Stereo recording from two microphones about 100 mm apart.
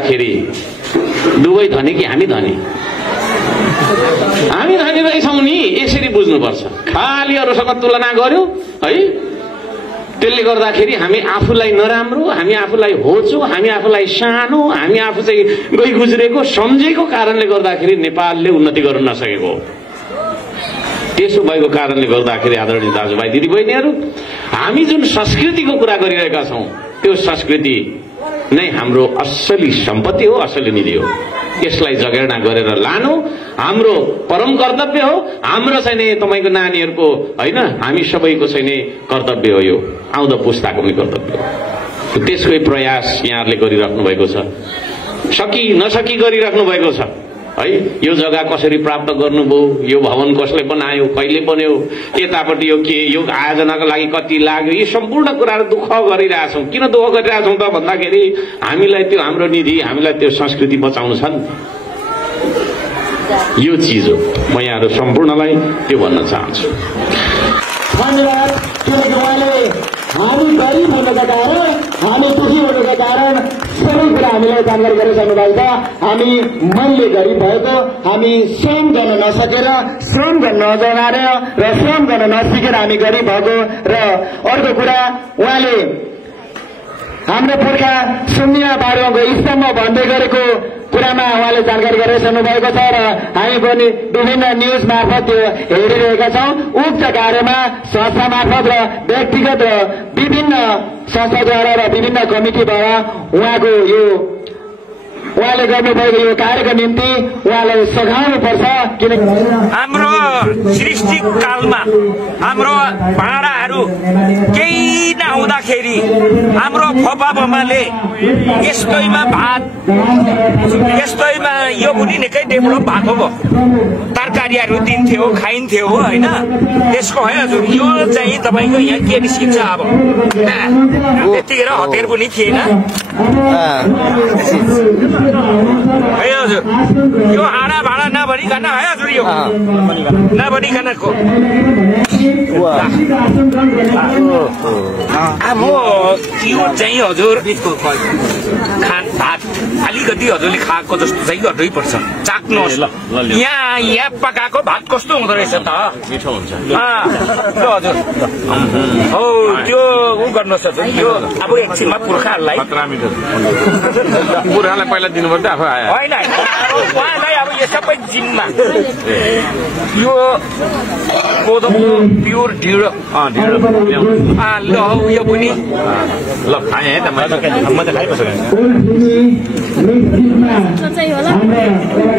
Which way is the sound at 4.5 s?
Centre (ahead or behind).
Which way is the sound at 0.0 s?
Centre (ahead or behind).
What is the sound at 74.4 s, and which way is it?
A man's voice, 30° left (ahead or behind).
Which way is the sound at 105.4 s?
15° left (ahead or behind).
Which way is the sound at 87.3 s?
15° left (ahead or behind).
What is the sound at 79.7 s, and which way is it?
A man's voice, 35° left (ahead or behind).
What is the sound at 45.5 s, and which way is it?
A man's voice, 10° left (ahead or behind).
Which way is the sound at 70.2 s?
60° left (ahead or behind).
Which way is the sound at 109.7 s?
Centre (ahead or behind).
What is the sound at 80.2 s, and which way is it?
A man's voice, 20° left (ahead or behind).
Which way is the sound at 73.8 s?
30° left (ahead or behind).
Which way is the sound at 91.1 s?
15° left (ahead or behind).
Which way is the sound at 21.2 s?
Centre (ahead or behind).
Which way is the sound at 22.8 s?
5° left (ahead or behind).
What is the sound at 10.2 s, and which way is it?
A man's voice, centre (ahead or behind).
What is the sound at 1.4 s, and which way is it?
A man's voice, centre (ahead or behind).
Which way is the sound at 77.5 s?
70° left (ahead or behind).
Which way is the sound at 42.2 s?
10° left (ahead or behind).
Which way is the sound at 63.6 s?
10° left (ahead or behind).